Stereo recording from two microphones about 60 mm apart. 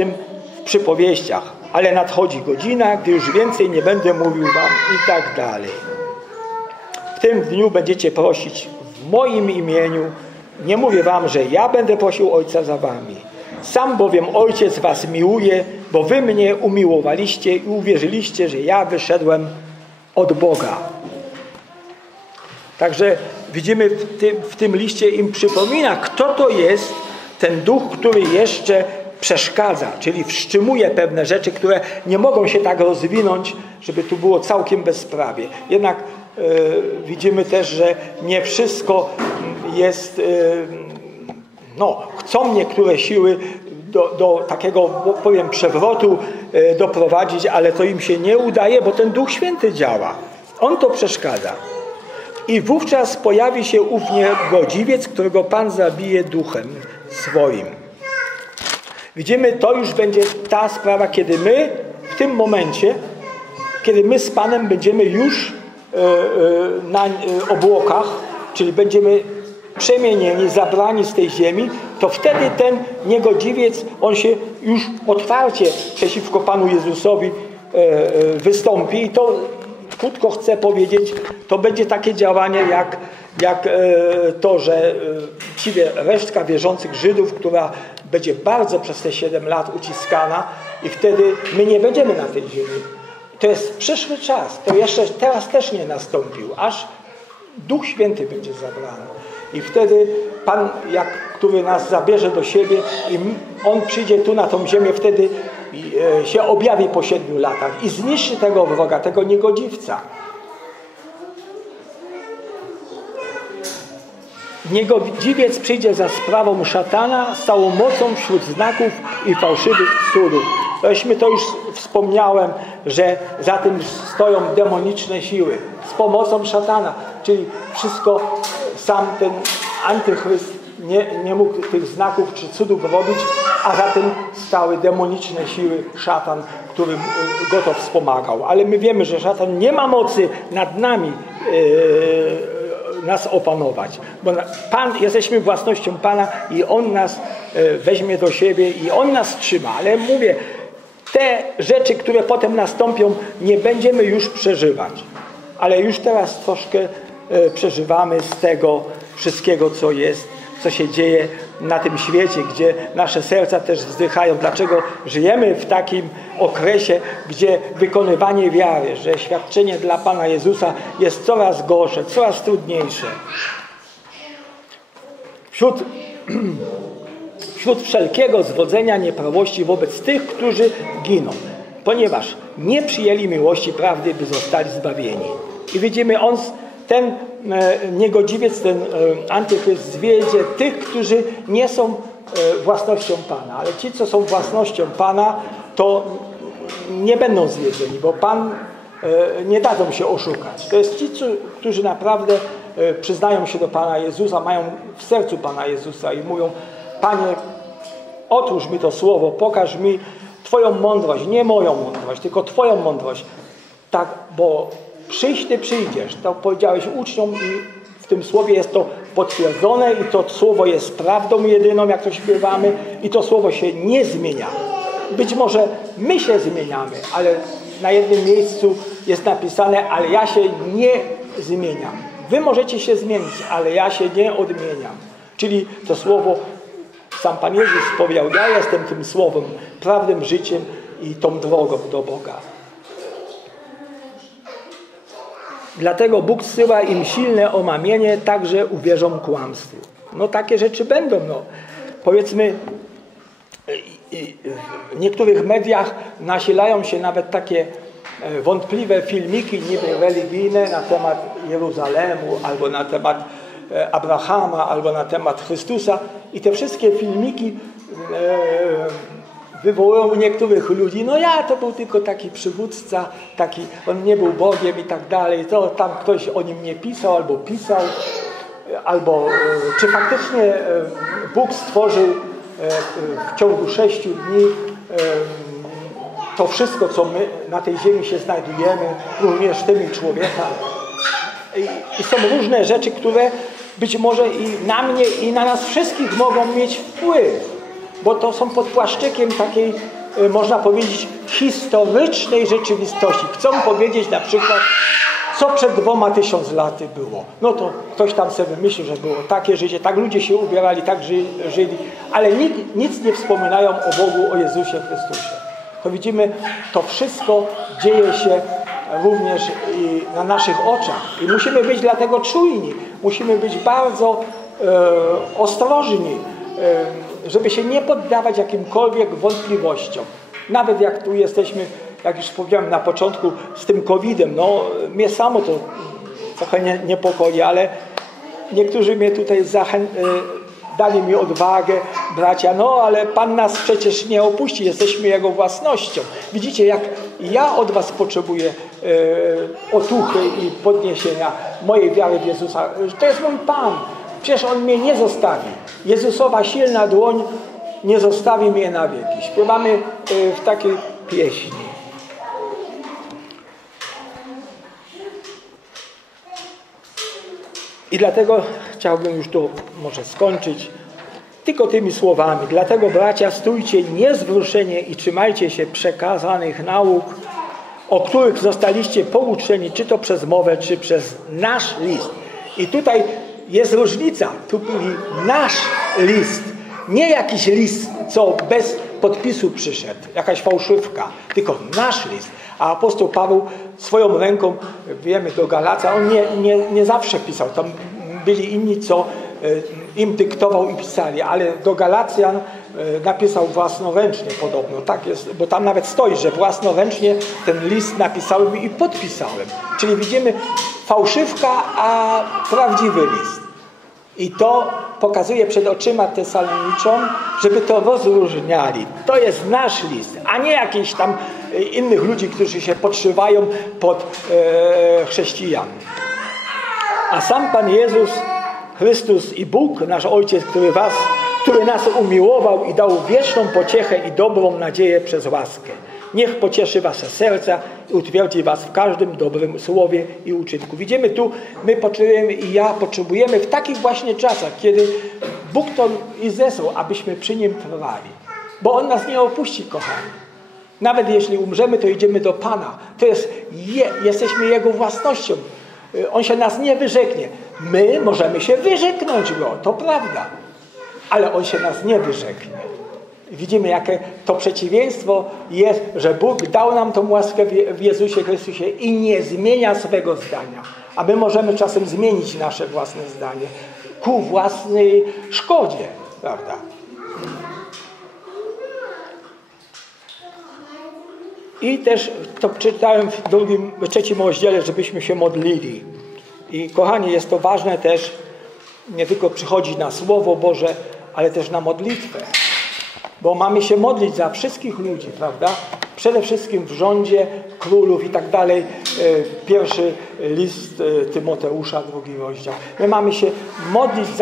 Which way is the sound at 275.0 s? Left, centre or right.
Centre.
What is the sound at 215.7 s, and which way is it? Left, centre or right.
A man's voice, centre.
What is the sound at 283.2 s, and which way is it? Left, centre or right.
A man's voice, centre.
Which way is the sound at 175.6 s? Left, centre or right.
Left.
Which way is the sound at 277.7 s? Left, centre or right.
Centre.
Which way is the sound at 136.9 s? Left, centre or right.
Centre.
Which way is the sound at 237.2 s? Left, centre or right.
Left.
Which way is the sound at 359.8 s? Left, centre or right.
Centre.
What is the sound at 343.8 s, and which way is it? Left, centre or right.
A man's voice, centre.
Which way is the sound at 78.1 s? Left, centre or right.
Left.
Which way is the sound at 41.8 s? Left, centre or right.
Centre.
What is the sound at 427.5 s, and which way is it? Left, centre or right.
A man's voice, left.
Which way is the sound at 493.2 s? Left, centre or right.
Centre.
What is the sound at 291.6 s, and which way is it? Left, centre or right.
A man's voice, centre.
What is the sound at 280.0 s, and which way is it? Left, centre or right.
A man's voice, centre.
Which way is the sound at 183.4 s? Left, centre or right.
Left.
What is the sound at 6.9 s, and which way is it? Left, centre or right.
A man's voice, centre.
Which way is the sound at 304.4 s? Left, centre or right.
Left.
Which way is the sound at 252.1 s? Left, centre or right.
Centre.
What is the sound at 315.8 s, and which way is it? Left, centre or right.
Speech, centre.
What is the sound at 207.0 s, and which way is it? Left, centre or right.
A man's voice, centre.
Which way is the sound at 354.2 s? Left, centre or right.
Centre.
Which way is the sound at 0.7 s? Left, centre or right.
Centre.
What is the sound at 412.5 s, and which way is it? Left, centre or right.
A man's voice, centre.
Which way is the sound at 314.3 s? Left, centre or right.
Centre.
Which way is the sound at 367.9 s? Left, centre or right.
Left.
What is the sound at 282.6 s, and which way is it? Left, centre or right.
Speech, centre.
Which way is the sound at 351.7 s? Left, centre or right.
Left.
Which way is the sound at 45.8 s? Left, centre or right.
Centre.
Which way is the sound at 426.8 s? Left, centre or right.
Left.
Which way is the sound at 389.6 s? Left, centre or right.
Centre.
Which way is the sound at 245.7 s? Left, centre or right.
Left.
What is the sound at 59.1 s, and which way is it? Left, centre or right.
A man's voice, centre.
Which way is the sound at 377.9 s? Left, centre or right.
Left.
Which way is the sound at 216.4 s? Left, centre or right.
Centre.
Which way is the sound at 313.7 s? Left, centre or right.
Centre.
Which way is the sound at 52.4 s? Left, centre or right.
Centre.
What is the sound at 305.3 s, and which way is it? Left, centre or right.
A woman's voice, centre.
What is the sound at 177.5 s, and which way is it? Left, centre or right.
A man's voice, left.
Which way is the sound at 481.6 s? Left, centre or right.
Left.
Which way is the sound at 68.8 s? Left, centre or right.
Centre.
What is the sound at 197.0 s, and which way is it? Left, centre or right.
A man's voice, centre.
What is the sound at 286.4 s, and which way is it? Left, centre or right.
A man's voice, centre.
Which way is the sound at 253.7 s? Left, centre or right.
Left.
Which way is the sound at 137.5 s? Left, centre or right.
Centre.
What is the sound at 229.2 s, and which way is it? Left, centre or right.
A man's voice, centre.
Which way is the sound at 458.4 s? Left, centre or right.
Centre.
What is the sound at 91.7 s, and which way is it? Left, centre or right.
A woman's voice, centre.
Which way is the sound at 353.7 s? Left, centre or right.
Centre.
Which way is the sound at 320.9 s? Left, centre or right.
Centre.